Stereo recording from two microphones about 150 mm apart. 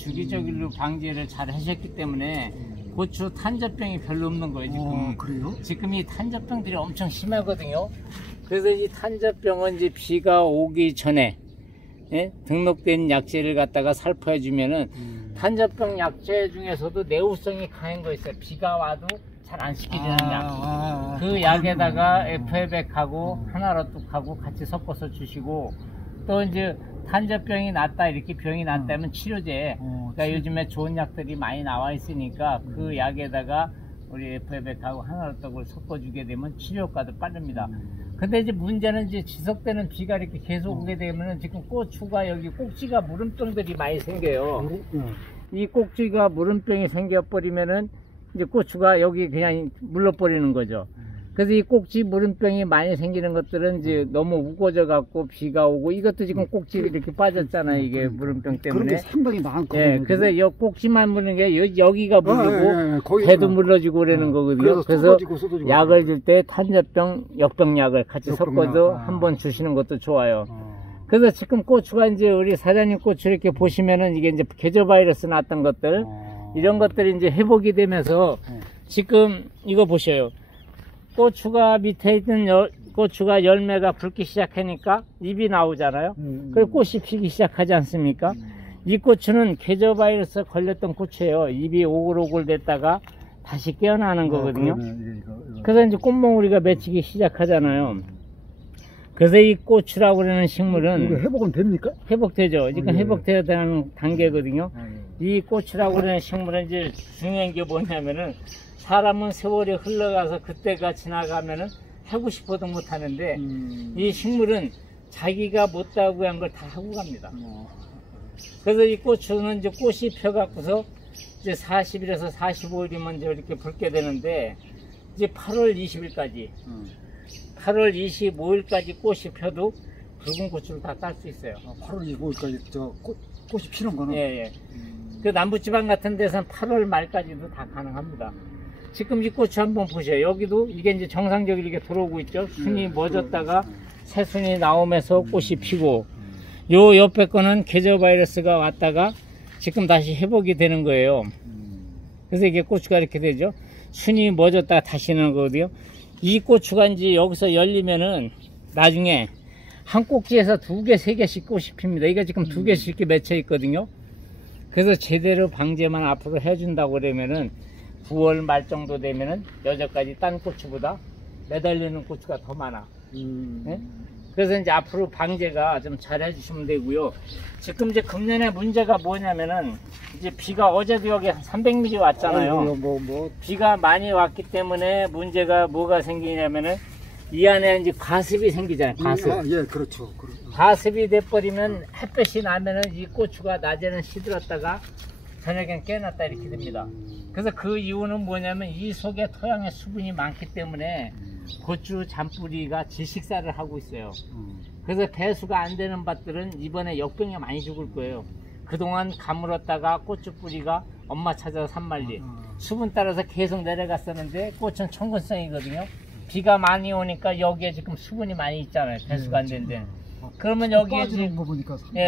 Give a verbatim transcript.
주기적으로 방제를 잘 하셨기 때문에 고추 탄저병이 별로 없는 거예요. 지금. 어, 그래요? 지금 이 탄저병들이 엄청 심하거든요. 그래서 이 탄저병은 이제 비가 오기 전에 예? 등록된 약재를 갖다가 살포해 주면은 음. 탄저병 약재 중에서도 내후성이 강한 거 있어요. 비가 와도 잘 안 식히지는 아, 약. 아, 그 아, 약에다가 에프에백하고 음. 하나로뚝하고 같이 섞어서 주시고, 또 이제 탄저병이 낫다, 이렇게 병이 났다면 치료제. 어, 그러니까 요즘에 좋은 약들이 많이 나와 있으니까 그 약에다가 우리 에프에백하고 하나로뚝을 섞어주게 되면 치료 효과도 빠릅니다. 음. 근데 이제 문제는 이제 지속되는 비가 이렇게 계속 오게 되면은 지금 고추가 여기 꼭지가 물음병들이 많이 생겨요. 음. 이 꼭지가 물음병이 생겨버리면은 이제 고추가 여기 그냥 물러버리는 거죠. 그래서 이 꼭지 물음병이 많이 생기는 것들은 이제 너무 우거져 갖고 비가 오고, 이것도 지금 꼭지 이렇게 빠졌잖아요. 이게 물음병 때문에. 그런 게 상당히 많고. 예, 그래서 이 꼭지만 물는 게 여기가 물리고 아, 예, 예, 배도 물러지고 그러는 어, 거거든요. 그래서 쏟아지고, 쏟아지고 약을 줄 때 탄저병, 역병약을 같이 역병약. 섞어서 아. 한번 주시는 것도 좋아요. 아. 그래서 지금 고추가 이제 우리 사장님 고추 이렇게 보시면은 이게 이제 계저 바이러스 났던 것들, 아. 이런 것들이 이제 회복이 되면서 네. 지금 이거 보셔요. 고추가 밑에 있는 여, 고추가 열매가 붉기 시작하니까 잎이 나오잖아요. 음. 그리고 꽃이 피기 시작하지 않습니까? 음. 이 고추는 계저 바이러스 걸렸던 고추예요. 잎이 오글오글 됐다가 다시 깨어나는 거거든요. 어, 이거, 이거. 그래서 이제 꽃몽우리가 맺히기 시작하잖아요. 그래서 이 고추라고 그러는 식물은 이거 회복은 됩니까? 회복되죠. 지금 어, 예. 회복되어야 되는 단계거든요. 아, 예. 이 고추라고 그러는 식물은 이제 중요한 게 뭐냐면은, 사람은 세월이 흘러가서 그때가 지나가면은 하고 싶어도 못 하는데 음. 이 식물은 자기가 못하고 한 걸 다 하고 갑니다. 어. 그래서 이 고추는 이제 꽃이 펴갖고서 이제 사십 일에서 사십오 일이면 이제 이렇게 붉게 되는데, 이제 팔월 이십일까지 음. 팔월 이십오일까지 꽃이 펴도 붉은 고추를 다 딸 수 있어요. 아, 팔월 이십오일까지 저 꽃, 꽃이 피는 거는? 예, 예. 음. 그 남부지방 같은 데서는 팔월 말까지도 다 가능합니다. 지금 이 고추 한번 보세요. 여기도 이게 이제 정상적으로 이렇게 들어오고 있죠. 순이 음, 멎었다가 음. 새 순이 나오면서 꽃이 피고, 음. 요 옆에 거는 계저 바이러스가 왔다가 지금 다시 회복이 되는 거예요. 음. 그래서 이게 고추가 이렇게 되죠. 순이 멎었다가 다시 는 거거든요. 이 고추가 이제 여기서 열리면은 나중에 한 꼭지에서 두 개, 세 개씩 꽃이 핍니다. 이게 지금 두 개씩 이렇게 맺혀 있거든요. 그래서 제대로 방제만 앞으로 해준다고 그러면은 구월 말 정도 되면은 여기까지 딴 고추보다 매달리는 고추가 더 많아. 음. 네? 그래서 이제 앞으로 방제가 좀 잘 해주시면 되고요. 지금 이제 금년에 문제가 뭐냐면은, 이제 비가 어제도 여기 한 삼백 밀리미터 왔잖아요. 아유, 뭐, 뭐. 비가 많이 왔기 때문에 문제가 뭐가 생기냐면은, 이 안에 이제 과습이 생기잖아요. 과습. 아, 예, 그렇죠. 과습이 돼버리면 햇볕이 나면은 이 고추가 낮에는 시들었다가 저녁엔 깨어났다 이렇게 됩니다. 그래서 그 이유는 뭐냐면, 이 속에 토양에 수분이 많기 때문에 고추 잔뿌리가 질식사를 하고 있어요. 그래서 배수가 안 되는 밭들은 이번에 역병에 많이 죽을 거예요. 그동안 가물었다가 고추 뿌리가 엄마 찾아서 산말리 수분 따라서 계속 내려갔었는데, 꽃은 청근성이거든요. 비가 많이 오니까 여기에 지금 수분이 많이 있잖아요. 배수가 안 된데. 그러면 여기에 빠지는 거 보니까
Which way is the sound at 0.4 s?
15° right (ahead or behind).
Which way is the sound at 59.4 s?
45° right (ahead or behind).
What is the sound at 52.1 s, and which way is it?
Speech, 25° right (ahead or behind).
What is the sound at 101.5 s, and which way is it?
Speech, 15° right (ahead or behind).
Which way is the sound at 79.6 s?
40° right (ahead or behind).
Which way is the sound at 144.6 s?
20° right (ahead or behind).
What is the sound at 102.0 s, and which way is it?
Speech, 40° right (ahead or behind).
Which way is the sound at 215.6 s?
5° right (ahead or behind).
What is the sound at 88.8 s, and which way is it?
Speech, 25° right (ahead or behind).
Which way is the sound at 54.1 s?
75° right (ahead or behind).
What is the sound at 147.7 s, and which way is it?
Speech, 55° right (ahead or behind).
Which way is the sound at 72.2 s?
45° right (ahead or behind).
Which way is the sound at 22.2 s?
Centre (ahead or behind).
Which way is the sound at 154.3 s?
45° right (ahead or behind).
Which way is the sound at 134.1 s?
10° right (ahead or behind).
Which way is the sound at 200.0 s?
5° left (ahead or behind).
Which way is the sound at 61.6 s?
75° right (ahead or behind).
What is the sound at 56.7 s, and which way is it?
Speech, 50° right (ahead or behind).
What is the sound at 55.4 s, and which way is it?
Speech, 75° right (ahead or behind).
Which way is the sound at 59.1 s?
60° right (ahead or behind).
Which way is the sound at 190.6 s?
10° left (ahead or behind).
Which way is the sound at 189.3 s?
25° right (ahead or behind).